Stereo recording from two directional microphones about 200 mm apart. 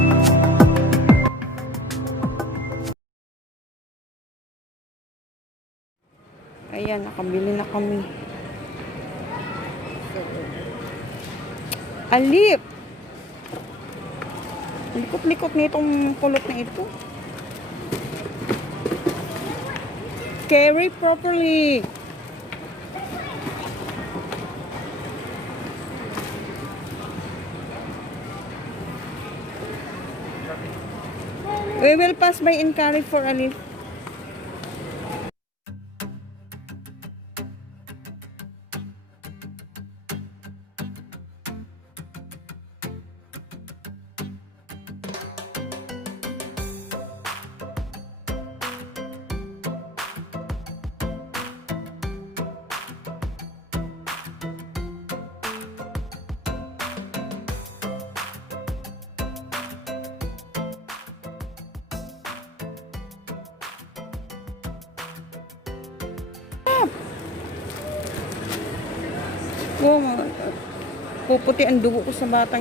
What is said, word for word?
Ayan, nakabili na kami. Alip! Likot-likot nitong kulot na ito. Carry properly. We will pass by and carry for Alip. Oh, puputi ang dugo ko sa batang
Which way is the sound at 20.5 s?
30° left (ahead or behind).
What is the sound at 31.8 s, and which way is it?
Speech, 35° left (ahead or behind).